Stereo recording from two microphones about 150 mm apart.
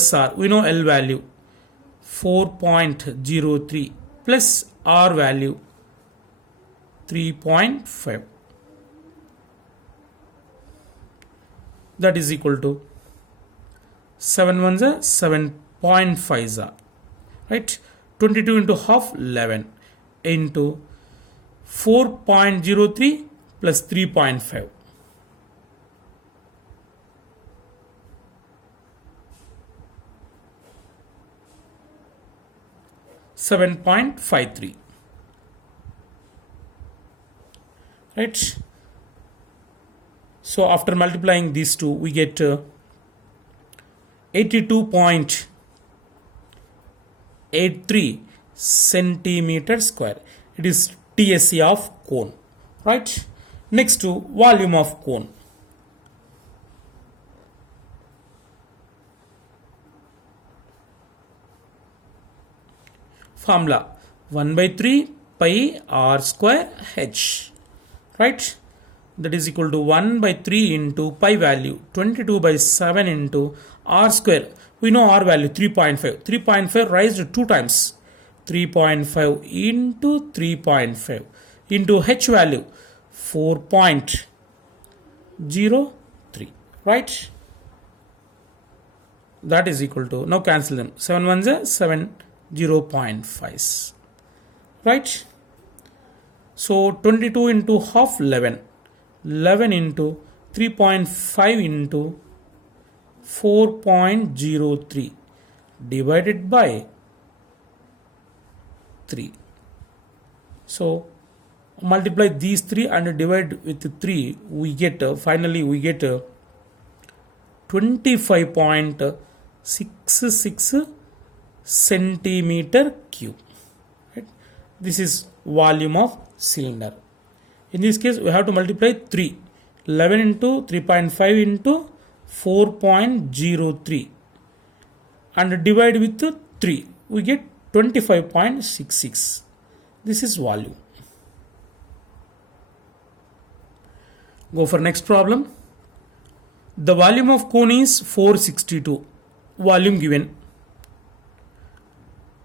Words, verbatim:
R. We know L value four point zero three plus R value three point five. That is equal to seven ones are seven point five are right. twenty-two into half eleven into four point zero three plus three point five. seven point five three. Right. So after multiplying these two, we get uh, eighty-two point eight three centimeter square. It is T S E of cone. Right. Next to volume of cone. Formula one by three pi r square h, right? That is equal to one by three into pi value twenty-two by seven into r square. We know r value three point five. three point five raised two times. three point five into three point five into h value four point zero three, right? That is equal to, now cancel them. seven ones are seven. zero point five, right? So twenty-two into half eleven, eleven into three point five into four point zero three divided by three. So multiply these three and divide with three, we get uh, finally we get uh, twenty-five point six six centimeter cube. Right? This is volume of cylinder. In this case, we have to multiply three. eleven into three point five into four point zero three and divide with three. We get twenty-five point six six. This is volume. Go for next problem. The volume of cone is four sixty-two. Volume given.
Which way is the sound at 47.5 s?
75° right (ahead or behind).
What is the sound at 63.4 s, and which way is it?
Speech, 70° right (ahead or behind).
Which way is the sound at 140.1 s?
60° right (ahead or behind).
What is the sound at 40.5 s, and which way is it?
Speech, 55° right (ahead or behind).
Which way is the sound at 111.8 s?
65° right (ahead or behind).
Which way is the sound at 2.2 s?
90° right.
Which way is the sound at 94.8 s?
50° right (ahead or behind).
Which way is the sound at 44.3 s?
65° right (ahead or behind).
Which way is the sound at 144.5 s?
85° right.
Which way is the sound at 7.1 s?
85° right.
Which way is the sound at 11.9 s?
80° right.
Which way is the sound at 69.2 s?
75° right (ahead or behind).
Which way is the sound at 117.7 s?
70° right (ahead or behind).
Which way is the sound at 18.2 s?
90° right.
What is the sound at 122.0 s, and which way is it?
Speech, 65° right (ahead or behind).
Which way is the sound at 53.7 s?
55° right (ahead or behind).